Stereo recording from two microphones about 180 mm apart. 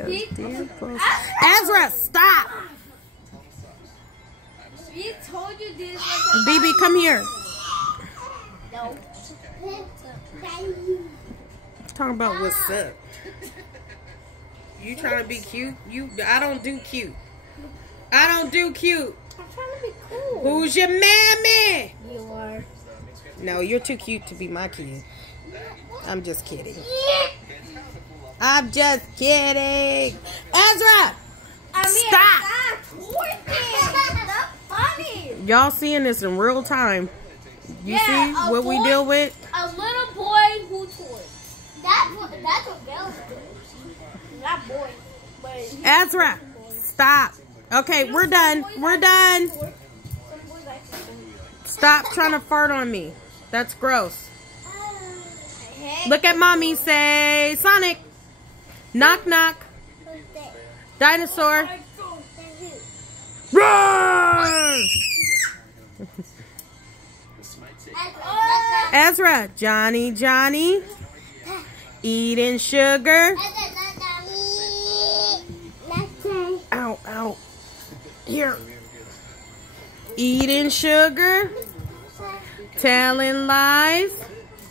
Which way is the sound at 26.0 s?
25° left (ahead or behind).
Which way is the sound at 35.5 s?
20° left (ahead or behind).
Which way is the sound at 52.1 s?
15° left (ahead or behind).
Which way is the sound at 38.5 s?
15° left (ahead or behind).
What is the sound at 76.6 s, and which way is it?
Child singing, 15° left (ahead or behind).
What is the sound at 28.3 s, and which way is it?
Speech, 20° left (ahead or behind).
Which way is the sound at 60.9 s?
5° left (ahead or behind).